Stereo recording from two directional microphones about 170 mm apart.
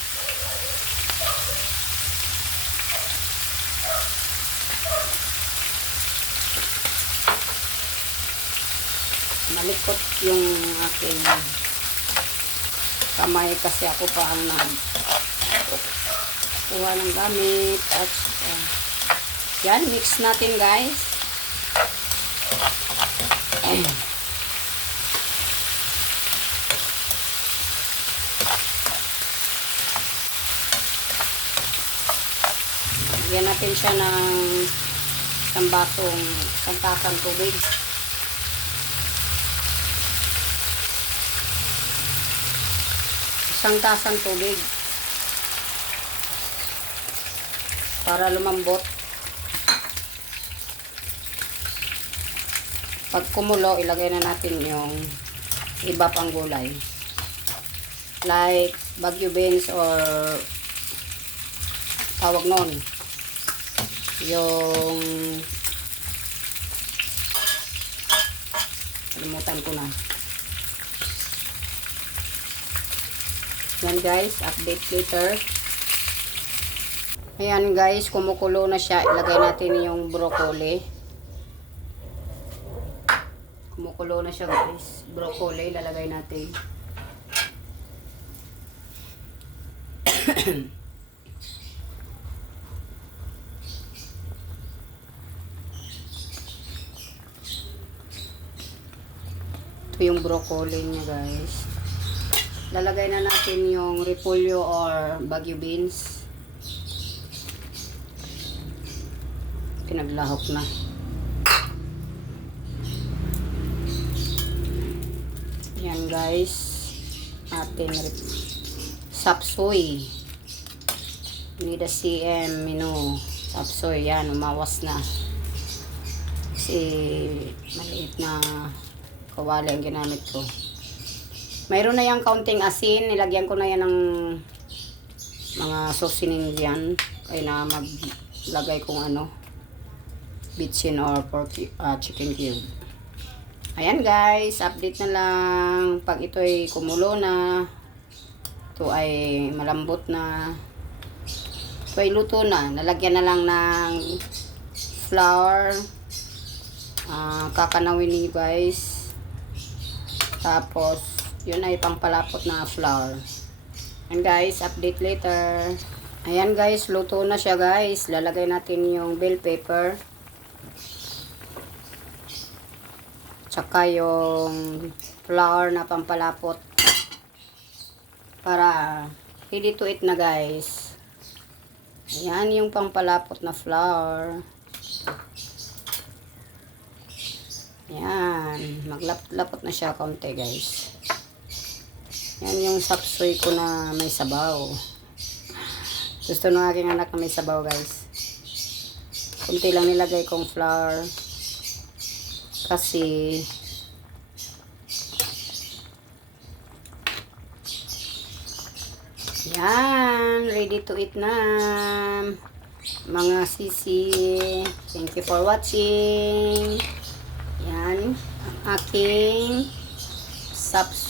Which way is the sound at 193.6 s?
30° right (ahead or behind).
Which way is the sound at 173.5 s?
20° right (ahead or behind).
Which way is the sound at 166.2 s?
20° right (ahead or behind).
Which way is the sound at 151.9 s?
30° right (ahead or behind).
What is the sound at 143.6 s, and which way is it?
Speech, 30° right (ahead or behind).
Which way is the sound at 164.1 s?
30° right (ahead or behind).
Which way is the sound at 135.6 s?
30° right (ahead or behind).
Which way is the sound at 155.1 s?
35° right (ahead or behind).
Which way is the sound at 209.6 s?
25° right (ahead or behind).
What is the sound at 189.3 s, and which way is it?
Speech, 20° right (ahead or behind).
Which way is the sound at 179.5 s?
30° right (ahead or behind).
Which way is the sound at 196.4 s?
25° right (ahead or behind).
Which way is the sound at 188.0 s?
25° right (ahead or behind).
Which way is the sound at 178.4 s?
30° right (ahead or behind).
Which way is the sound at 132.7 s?
25° right (ahead or behind).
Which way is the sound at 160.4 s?
40° right (ahead or behind).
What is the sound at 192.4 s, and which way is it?
Speech, 20° right (ahead or behind).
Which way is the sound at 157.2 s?
35° right (ahead or behind).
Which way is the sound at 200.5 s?
30° right (ahead or behind).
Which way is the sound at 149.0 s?
35° right (ahead or behind).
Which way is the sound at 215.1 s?
20° right (ahead or behind).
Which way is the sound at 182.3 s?
20° right (ahead or behind).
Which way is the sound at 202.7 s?
30° right (ahead or behind).